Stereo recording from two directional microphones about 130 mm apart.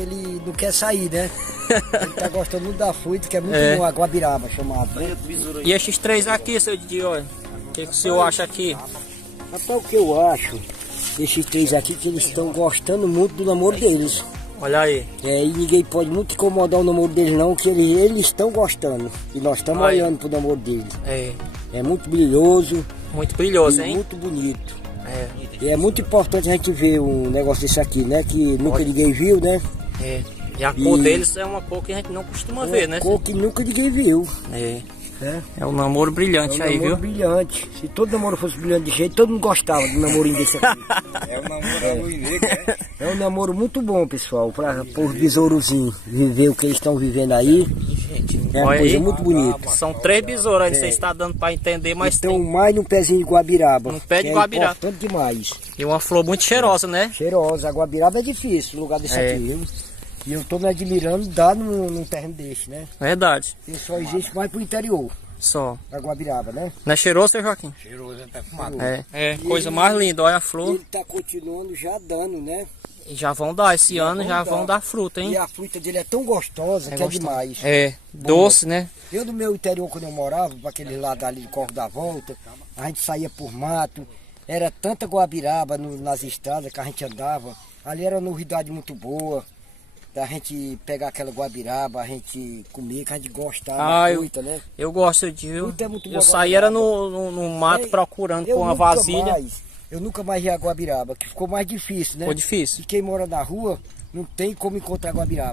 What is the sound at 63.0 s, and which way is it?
Speech, 15° left (ahead or behind).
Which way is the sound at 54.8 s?
45° left (ahead or behind).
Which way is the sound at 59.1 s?
25° left (ahead or behind).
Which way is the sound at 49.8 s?
5° right (ahead or behind).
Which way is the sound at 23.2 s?
10° left (ahead or behind).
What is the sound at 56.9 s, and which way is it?
Speech, 15° left (ahead or behind).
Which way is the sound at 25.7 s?
40° left (ahead or behind).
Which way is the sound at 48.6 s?
5° left (ahead or behind).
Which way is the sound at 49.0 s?
20° left (ahead or behind).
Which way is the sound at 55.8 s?
10° left (ahead or behind).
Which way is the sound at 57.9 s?
35° left (ahead or behind).